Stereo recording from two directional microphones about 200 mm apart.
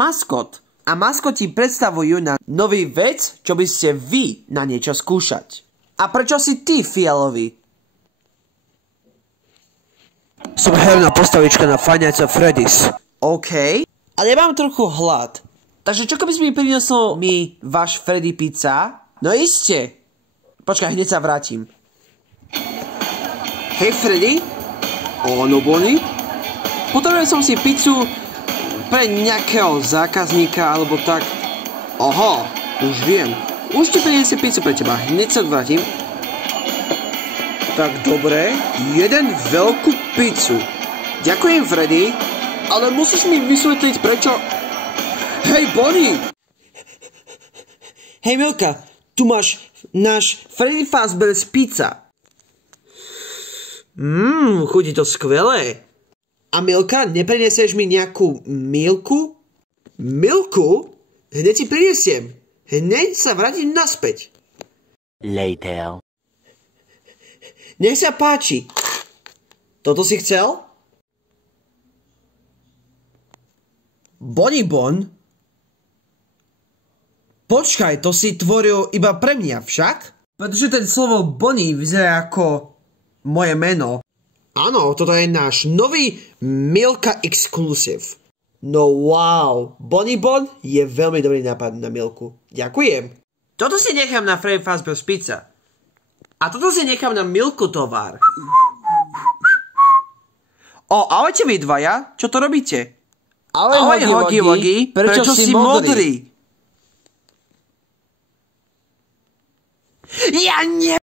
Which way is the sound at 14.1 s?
40° right (ahead or behind).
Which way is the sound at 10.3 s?
50° right (ahead or behind).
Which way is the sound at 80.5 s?
10° right (ahead or behind).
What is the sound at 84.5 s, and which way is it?
Speech, 45° right (ahead or behind).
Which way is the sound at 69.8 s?
45° right (ahead or behind).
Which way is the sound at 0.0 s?
20° right (ahead or behind).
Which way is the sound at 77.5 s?
90° right.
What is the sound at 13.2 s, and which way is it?
Speech, 10° right (ahead or behind).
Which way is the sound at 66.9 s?
40° right (ahead or behind).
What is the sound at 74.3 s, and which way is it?
Speech, 90° right.